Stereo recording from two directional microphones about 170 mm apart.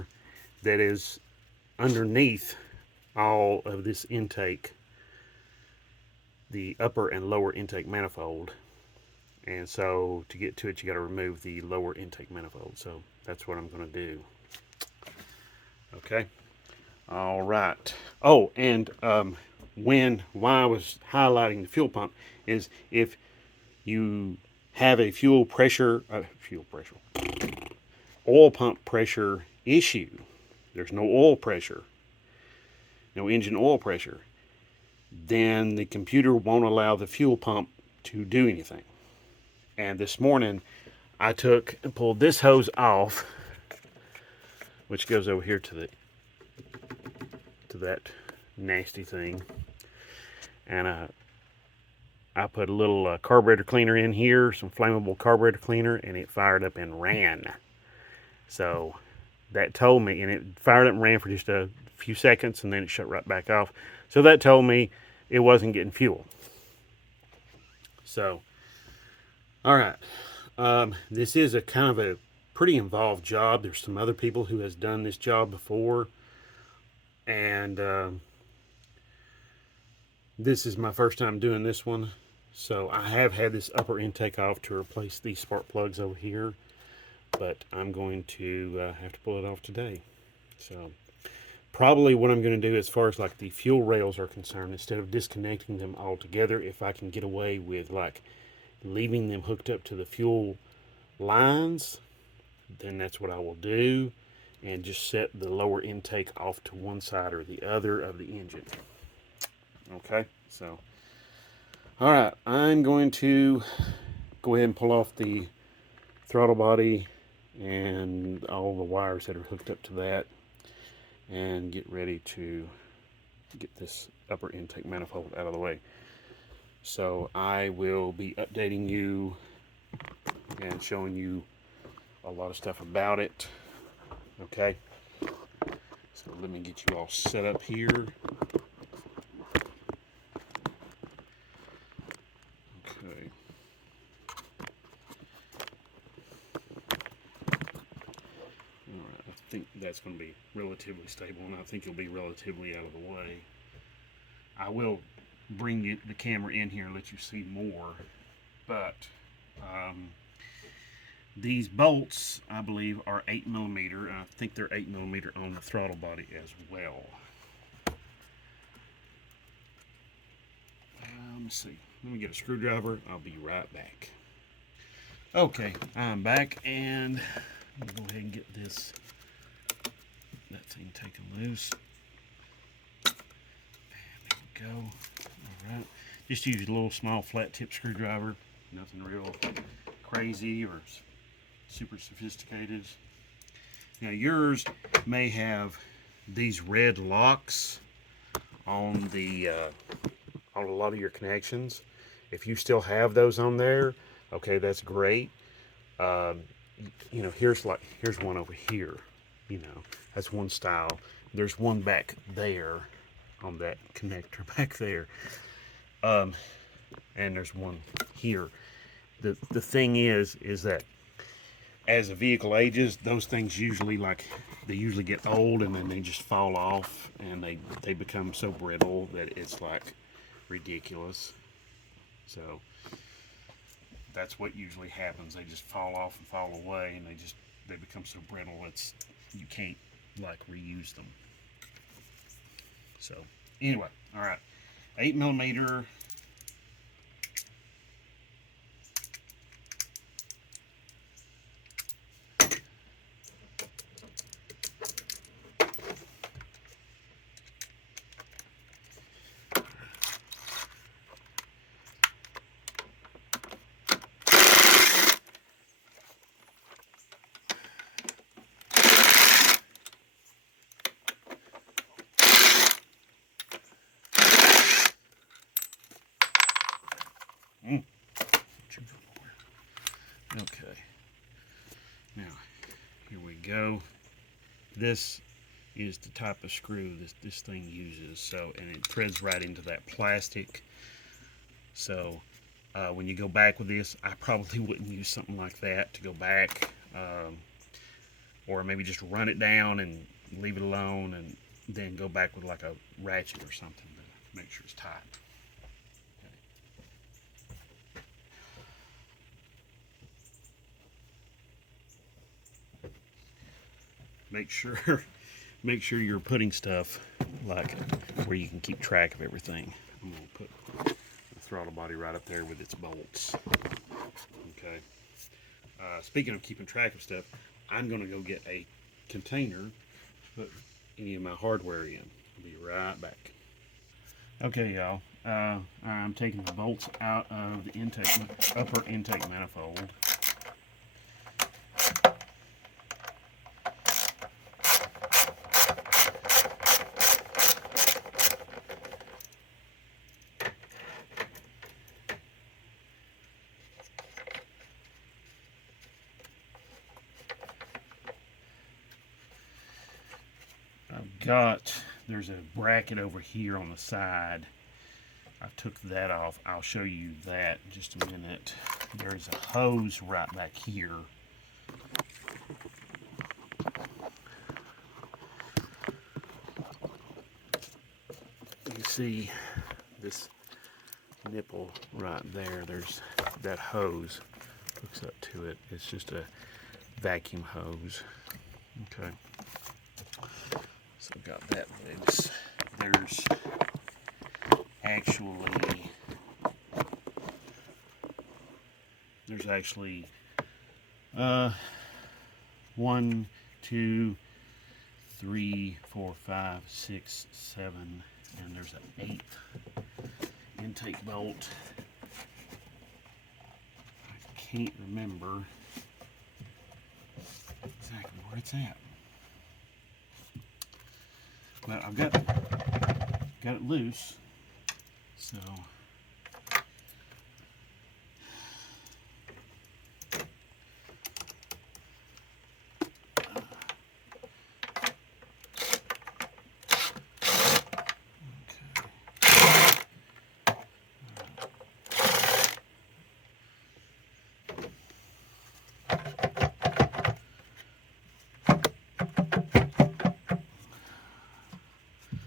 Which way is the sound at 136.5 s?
35° left (ahead or behind).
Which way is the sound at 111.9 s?
25° right (ahead or behind).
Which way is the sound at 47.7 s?
20° right (ahead or behind).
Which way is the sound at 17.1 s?
10° left (ahead or behind).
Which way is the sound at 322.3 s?
45° left (ahead or behind).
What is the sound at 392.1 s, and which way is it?
Speech, 55° left (ahead or behind).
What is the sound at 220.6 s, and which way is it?
Keys jangling, 20° left (ahead or behind).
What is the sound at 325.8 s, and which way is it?
Speech, 75° left (ahead or behind).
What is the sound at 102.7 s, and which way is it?
Speech, 40° right (ahead or behind).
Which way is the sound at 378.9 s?
5° left (ahead or behind).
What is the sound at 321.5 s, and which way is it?
Speech, 15° left (ahead or behind).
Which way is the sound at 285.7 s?
60° left (ahead or behind).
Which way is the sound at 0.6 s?
10° right (ahead or behind).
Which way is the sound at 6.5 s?
15° right (ahead or behind).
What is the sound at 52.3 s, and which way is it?
Speech, 10° right (ahead or behind).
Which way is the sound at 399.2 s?
50° left (ahead or behind).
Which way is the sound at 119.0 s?
20° right (ahead or behind).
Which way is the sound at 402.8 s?
30° left (ahead or behind).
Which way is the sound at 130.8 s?
20° right (ahead or behind).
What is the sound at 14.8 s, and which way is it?
Vehicle, 25° right (ahead or behind).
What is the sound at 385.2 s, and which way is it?
Speech, 5° right (ahead or behind).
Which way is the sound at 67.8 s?
30° right (ahead or behind).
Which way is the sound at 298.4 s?
65° left (ahead or behind).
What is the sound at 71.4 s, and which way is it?
Speech, 25° right (ahead or behind).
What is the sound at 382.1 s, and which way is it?
Speech, 20° left (ahead or behind).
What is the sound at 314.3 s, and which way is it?
Speech, 60° left (ahead or behind).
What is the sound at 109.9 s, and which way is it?
Speech, 15° right (ahead or behind).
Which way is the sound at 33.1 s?
Centre (ahead or behind).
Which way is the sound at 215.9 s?
45° left (ahead or behind).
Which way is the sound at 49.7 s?
10° right (ahead or behind).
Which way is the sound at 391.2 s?
90° left.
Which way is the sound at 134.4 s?
25° left (ahead or behind).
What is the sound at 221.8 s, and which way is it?
Speech, 45° left (ahead or behind).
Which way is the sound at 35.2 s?
Centre (ahead or behind).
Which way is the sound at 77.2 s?
15° right (ahead or behind).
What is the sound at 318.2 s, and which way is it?
Speech, 55° left (ahead or behind).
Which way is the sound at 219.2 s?
20° left (ahead or behind).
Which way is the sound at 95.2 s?
25° right (ahead or behind).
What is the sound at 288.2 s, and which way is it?
Speech, 70° left (ahead or behind).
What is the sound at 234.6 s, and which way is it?
Speech, 75° left (ahead or behind).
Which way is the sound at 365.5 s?
35° left (ahead or behind).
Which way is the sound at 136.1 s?
20° left (ahead or behind).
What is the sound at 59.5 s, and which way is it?
Speech, 10° right (ahead or behind).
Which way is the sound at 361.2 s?
35° left (ahead or behind).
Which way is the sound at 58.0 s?
10° right (ahead or behind).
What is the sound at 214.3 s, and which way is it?
Speech, 20° left (ahead or behind).